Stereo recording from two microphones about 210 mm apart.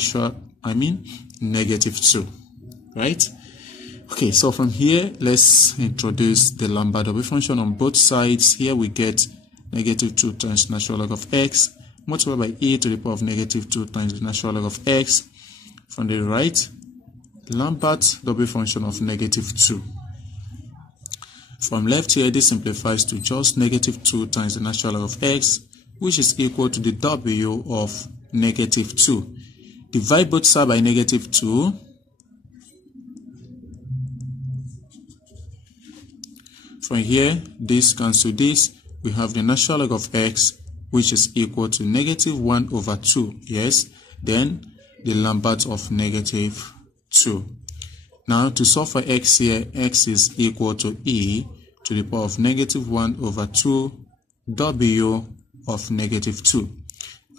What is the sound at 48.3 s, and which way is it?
Speech, 20° left (ahead or behind).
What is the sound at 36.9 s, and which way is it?
Speech, 20° left (ahead or behind).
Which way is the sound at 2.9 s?
35° left (ahead or behind).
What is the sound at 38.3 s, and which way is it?
Speech, 20° left (ahead or behind).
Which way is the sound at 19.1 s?
15° left (ahead or behind).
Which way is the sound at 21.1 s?
20° left (ahead or behind).